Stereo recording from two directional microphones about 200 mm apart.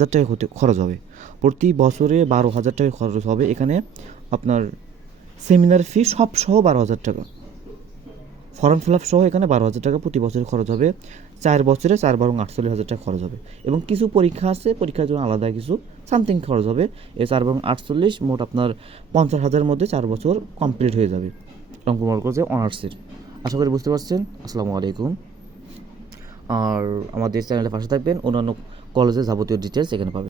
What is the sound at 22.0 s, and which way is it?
Speech, 15° right (ahead or behind).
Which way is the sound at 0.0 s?
35° right (ahead or behind).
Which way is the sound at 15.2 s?
30° right (ahead or behind).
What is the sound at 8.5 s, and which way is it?
Speech, 35° right (ahead or behind).